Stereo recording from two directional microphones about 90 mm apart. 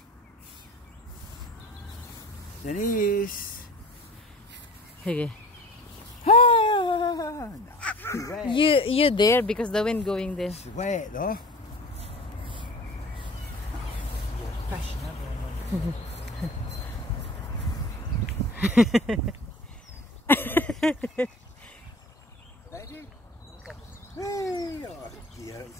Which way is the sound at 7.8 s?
15° left (ahead or behind).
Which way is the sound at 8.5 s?
80° left.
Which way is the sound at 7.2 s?
35° left (ahead or behind).